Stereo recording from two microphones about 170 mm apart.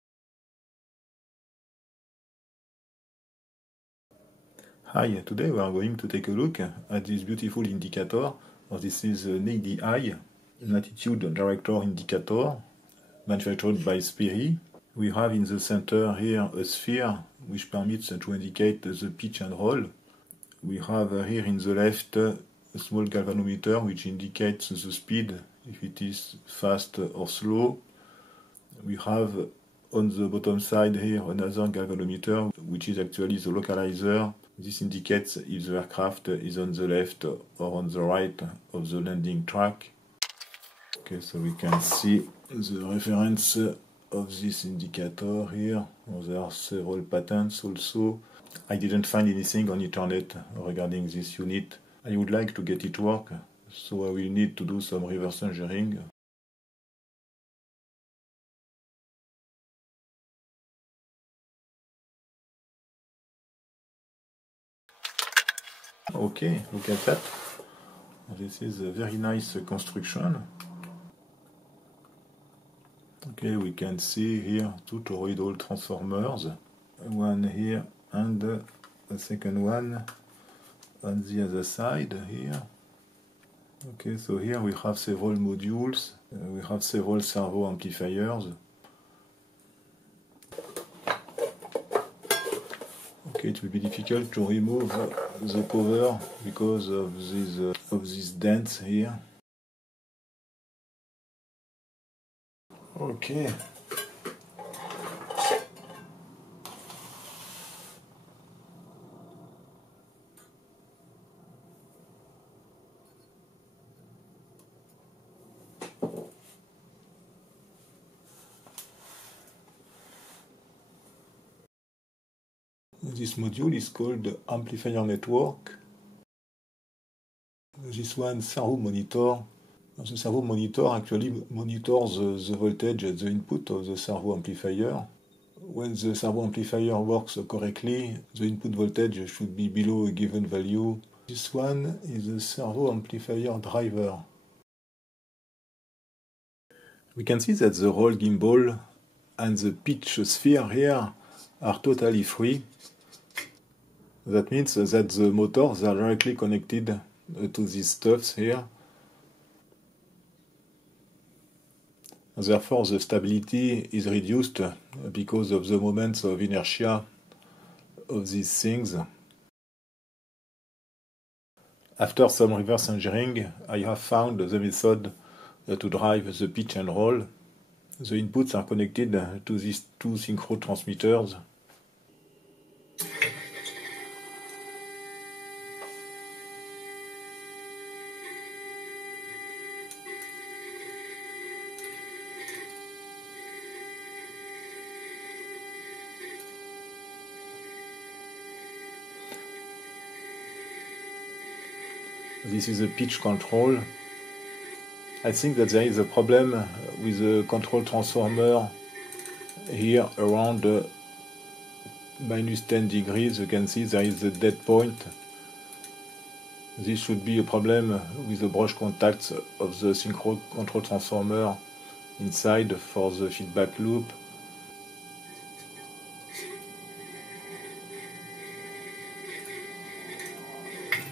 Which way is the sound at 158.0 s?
Centre (ahead or behind).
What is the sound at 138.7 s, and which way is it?
Speech, centre (ahead or behind).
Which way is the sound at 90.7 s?
Centre (ahead or behind).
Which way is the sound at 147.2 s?
5° right (ahead or behind).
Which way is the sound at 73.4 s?
30° left (ahead or behind).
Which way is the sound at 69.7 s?
10° right (ahead or behind).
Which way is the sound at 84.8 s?
30° left (ahead or behind).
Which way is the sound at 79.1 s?
10° left (ahead or behind).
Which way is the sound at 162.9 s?
5° right (ahead or behind).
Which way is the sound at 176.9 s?
Centre (ahead or behind).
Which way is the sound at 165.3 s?
Centre (ahead or behind).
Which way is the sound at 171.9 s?
30° left (ahead or behind).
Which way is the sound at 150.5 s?
5° right (ahead or behind).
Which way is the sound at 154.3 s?
Centre (ahead or behind).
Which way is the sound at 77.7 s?
30° left (ahead or behind).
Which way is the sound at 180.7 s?
20° left (ahead or behind).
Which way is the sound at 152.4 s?
Centre (ahead or behind).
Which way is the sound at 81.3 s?
30° left (ahead or behind).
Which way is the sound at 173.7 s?
Centre (ahead or behind).